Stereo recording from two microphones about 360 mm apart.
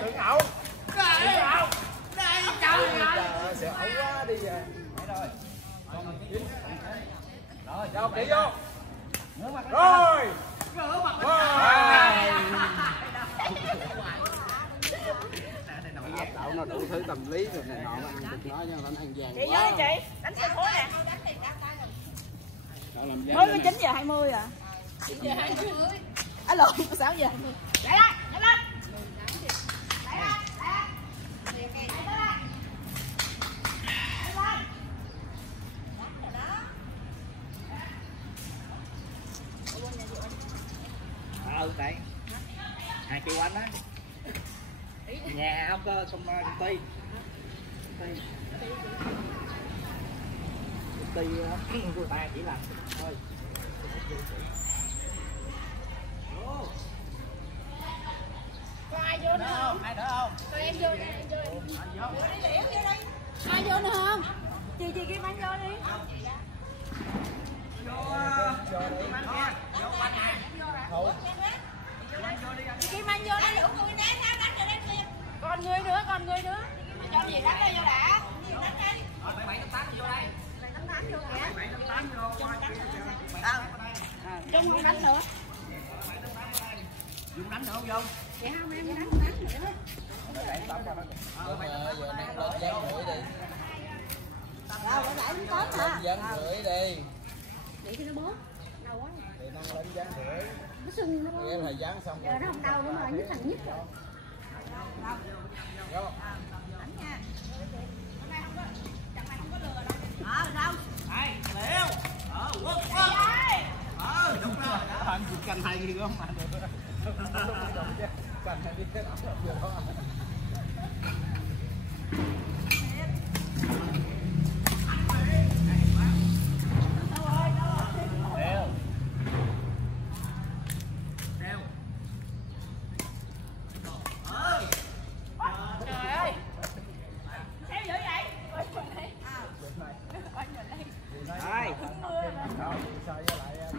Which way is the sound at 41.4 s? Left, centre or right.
Right.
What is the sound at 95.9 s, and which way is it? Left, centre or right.
Speech, centre.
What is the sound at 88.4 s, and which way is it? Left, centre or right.
Speech, right.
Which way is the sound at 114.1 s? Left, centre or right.
Centre.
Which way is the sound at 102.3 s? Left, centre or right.
Right.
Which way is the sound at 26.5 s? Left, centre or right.
Centre.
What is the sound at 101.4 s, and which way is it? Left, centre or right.
Speech, centre.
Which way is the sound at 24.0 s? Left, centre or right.
Centre.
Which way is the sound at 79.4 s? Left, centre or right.
Centre.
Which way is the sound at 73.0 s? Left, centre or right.
Centre.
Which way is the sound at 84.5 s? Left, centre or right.
Centre.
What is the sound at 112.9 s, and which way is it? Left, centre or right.
Speech, centre.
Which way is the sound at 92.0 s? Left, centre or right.
Centre.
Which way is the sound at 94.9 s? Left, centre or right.
Centre.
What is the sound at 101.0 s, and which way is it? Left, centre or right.
Speech, right.